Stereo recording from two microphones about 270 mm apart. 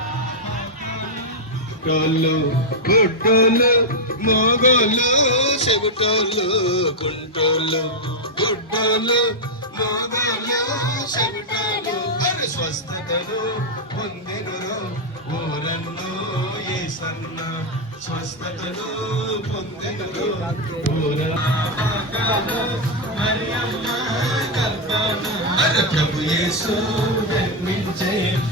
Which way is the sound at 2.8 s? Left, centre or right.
Left.